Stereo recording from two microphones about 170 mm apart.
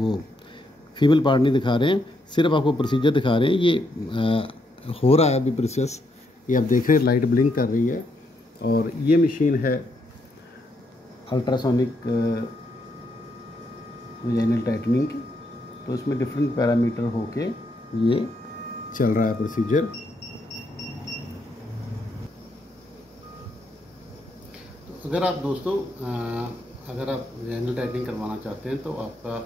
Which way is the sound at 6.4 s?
50° left (ahead or behind).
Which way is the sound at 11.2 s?
25° left (ahead or behind).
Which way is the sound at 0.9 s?
25° left (ahead or behind).